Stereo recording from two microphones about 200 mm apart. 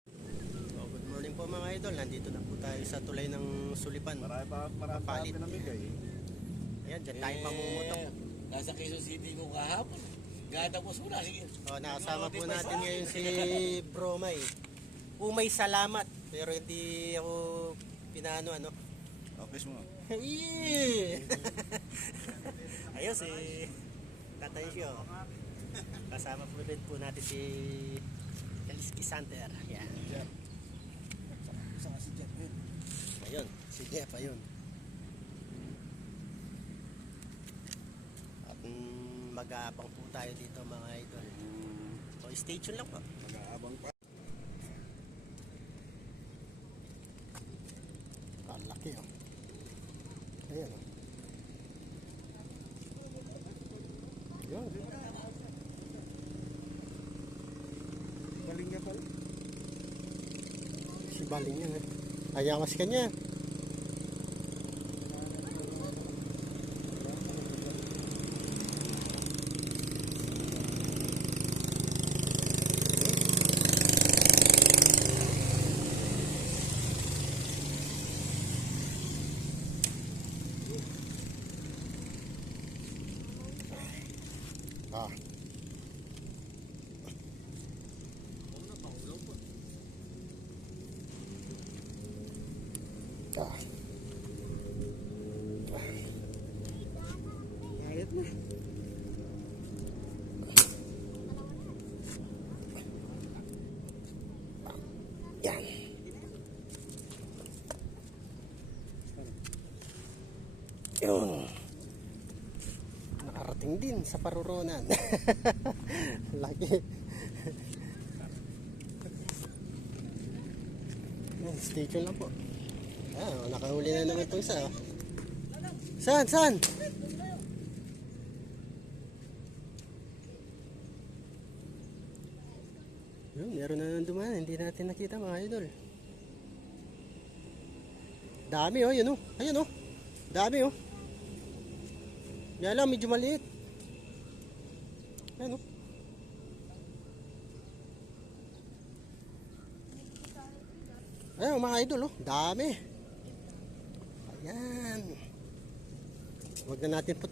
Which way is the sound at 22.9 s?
10° right (ahead or behind).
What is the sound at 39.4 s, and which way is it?
Speech, 10° left (ahead or behind).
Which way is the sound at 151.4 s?
5° right (ahead or behind).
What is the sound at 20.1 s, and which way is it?
Speech, 5° right (ahead or behind).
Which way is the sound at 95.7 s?
20° right (ahead or behind).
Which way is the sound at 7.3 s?
40° left (ahead or behind).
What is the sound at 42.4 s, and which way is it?
Speech, 5° left (ahead or behind).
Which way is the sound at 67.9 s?
30° right (ahead or behind).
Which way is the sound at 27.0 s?
10° right (ahead or behind).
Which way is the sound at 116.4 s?
20° right (ahead or behind).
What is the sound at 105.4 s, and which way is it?
Whispering, 25° right (ahead or behind).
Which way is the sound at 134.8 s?
10° right (ahead or behind).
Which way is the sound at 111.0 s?
10° right (ahead or behind).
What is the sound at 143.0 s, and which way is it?
Speech, 15° right (ahead or behind).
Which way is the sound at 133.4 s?
Centre (ahead or behind).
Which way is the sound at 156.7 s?
Centre (ahead or behind).